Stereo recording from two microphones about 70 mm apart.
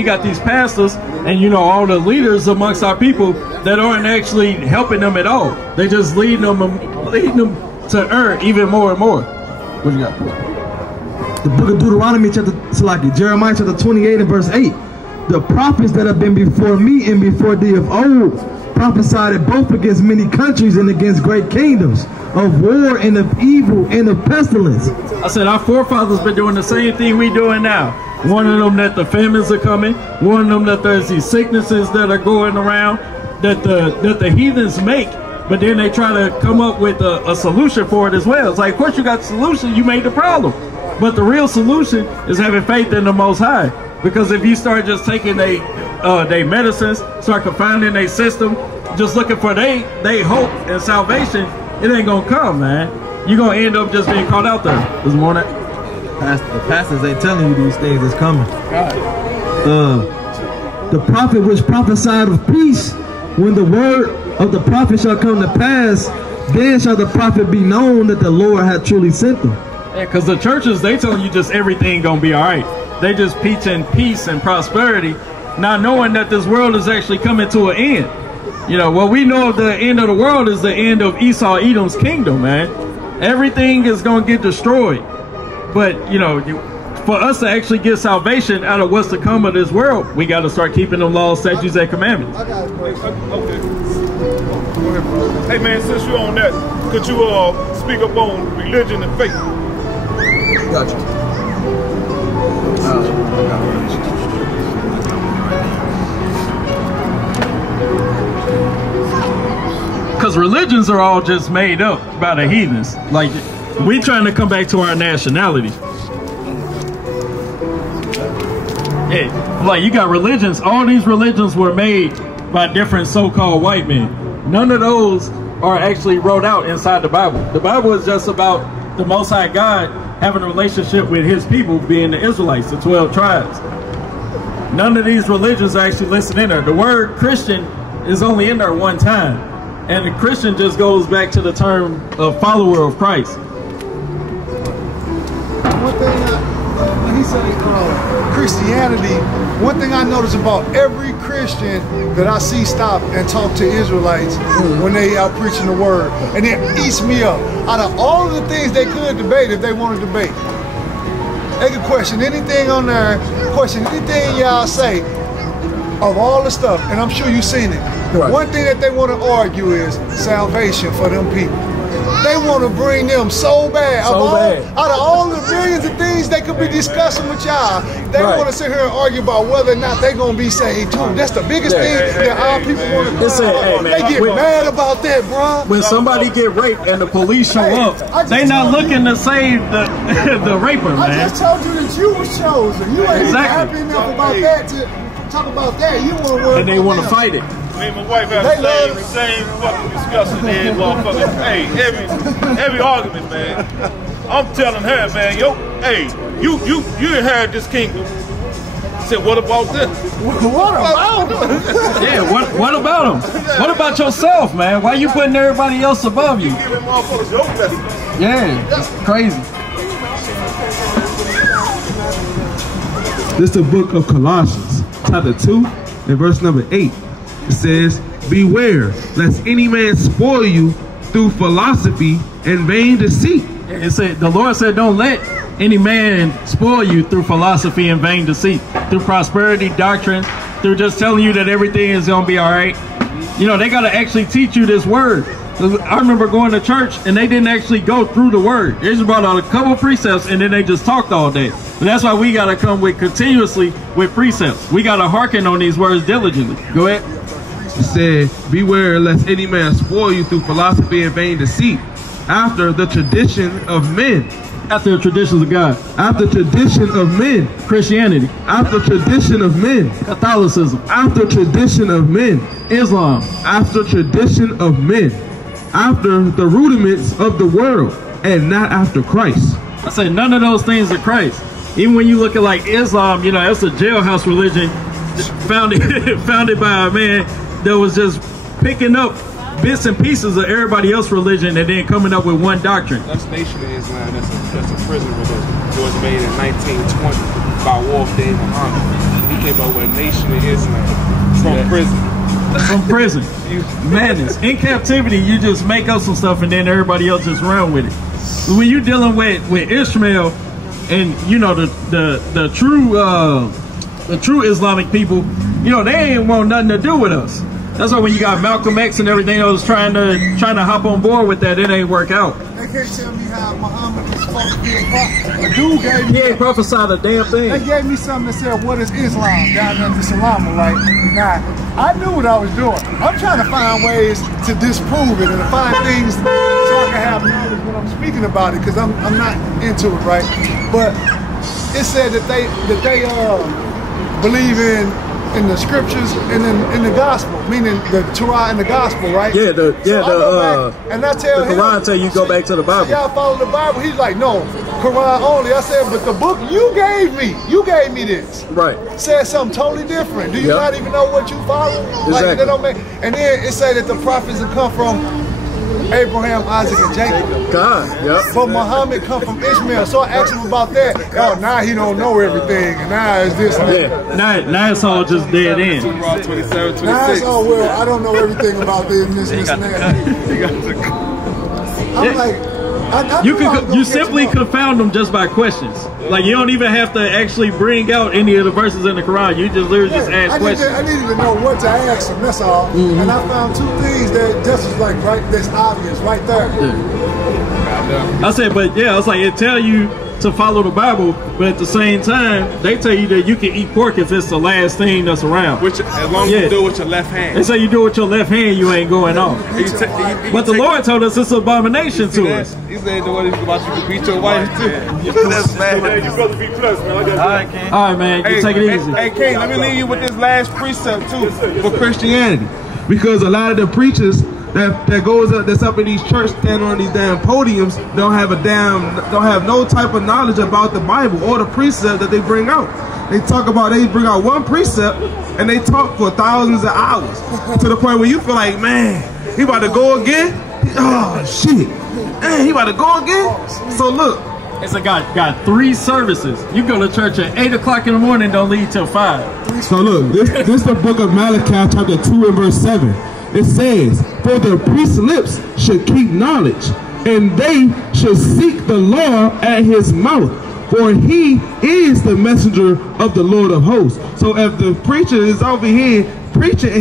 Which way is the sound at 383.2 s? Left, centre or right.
Centre.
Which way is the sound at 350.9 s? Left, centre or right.
Centre.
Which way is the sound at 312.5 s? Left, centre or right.
Right.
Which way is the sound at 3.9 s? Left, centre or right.
Right.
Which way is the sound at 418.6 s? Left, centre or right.
Centre.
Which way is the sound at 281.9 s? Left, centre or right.
Centre.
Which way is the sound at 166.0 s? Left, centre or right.
Centre.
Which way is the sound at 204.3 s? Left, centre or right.
Centre.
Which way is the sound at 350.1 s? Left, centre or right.
Left.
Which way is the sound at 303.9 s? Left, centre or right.
Right.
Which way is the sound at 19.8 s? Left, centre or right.
Centre.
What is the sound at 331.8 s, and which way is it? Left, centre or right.
Speech, centre.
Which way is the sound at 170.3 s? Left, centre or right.
Centre.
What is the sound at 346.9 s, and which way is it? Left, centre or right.
Speech, centre.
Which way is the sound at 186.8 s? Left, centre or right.
Left.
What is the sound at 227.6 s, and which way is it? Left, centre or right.
Speech, right.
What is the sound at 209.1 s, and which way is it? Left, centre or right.
Speech, centre.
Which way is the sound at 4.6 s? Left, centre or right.
Centre.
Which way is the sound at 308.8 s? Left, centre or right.
Right.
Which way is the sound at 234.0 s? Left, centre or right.
Right.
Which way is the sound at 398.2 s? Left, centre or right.
Centre.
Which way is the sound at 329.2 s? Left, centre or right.
Right.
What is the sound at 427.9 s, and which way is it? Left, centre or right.
A man's voice, left.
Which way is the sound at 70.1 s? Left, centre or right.
Centre.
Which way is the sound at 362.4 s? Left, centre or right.
Centre.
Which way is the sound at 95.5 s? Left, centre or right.
Left.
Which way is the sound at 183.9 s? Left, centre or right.
Centre.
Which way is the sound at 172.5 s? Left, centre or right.
Centre.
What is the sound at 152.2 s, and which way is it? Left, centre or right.
Speech, centre.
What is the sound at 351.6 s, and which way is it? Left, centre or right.
Speech, left.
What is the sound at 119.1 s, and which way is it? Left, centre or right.
Speech, centre.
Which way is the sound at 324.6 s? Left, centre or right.
Right.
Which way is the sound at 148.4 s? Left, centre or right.
Centre.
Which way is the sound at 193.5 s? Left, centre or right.
Right.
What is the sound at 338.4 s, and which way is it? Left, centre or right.
Speech, centre.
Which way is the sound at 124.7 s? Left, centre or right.
Left.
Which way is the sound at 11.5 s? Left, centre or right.
Left.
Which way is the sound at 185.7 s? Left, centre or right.
Left.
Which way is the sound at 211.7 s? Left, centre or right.
Right.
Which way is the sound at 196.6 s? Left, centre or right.
Left.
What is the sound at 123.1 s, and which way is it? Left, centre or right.
A man's voice, left.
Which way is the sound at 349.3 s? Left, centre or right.
Left.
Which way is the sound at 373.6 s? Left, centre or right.
Left.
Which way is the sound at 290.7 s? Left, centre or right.
Right.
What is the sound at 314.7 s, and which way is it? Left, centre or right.
A man's voice, right.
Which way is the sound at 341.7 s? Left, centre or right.
Centre.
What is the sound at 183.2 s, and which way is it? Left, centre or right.
A man's voice, left.